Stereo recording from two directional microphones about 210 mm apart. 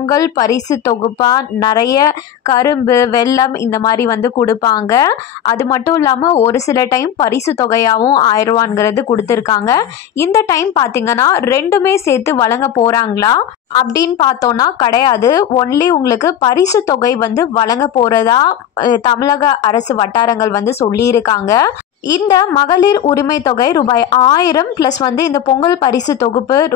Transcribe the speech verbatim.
பொங்கல் பரிசு தொகுப்பாக நிறைய கரும்பு வெல்லம் இந்த மாதிரி வந்து கொடுப்பாங்க. அது மட்டும் இல்லாமல் ஒரு சில டைம் பரிசு தொகையாகவும் ஆயிரம் ரூபாங்கிறது கொடுத்துருக்காங்க. இந்த டைம் பார்த்தீங்கன்னா ரெண்டுமே சேர்த்து வழங்க போகிறாங்களா அப்படின்னு பார்த்தோன்னா கிடையாது. ஒன்லி உங்களுக்கு பரிசு தொகை வந்து வழங்க போகிறதா தமிழக அரசு வட்டாரங்கள் வந்து சொல்லியிருக்காங்க. இந்த மகளிர் உரிமை தொகை ரூபாய் ஆயிரம் ப்ளஸ் வந்து இந்த பொங்கல் பரிசு தொகுப்பு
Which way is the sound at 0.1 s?
15° left (ahead or behind).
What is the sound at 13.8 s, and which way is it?
A woman's voice, 20° left (ahead or behind).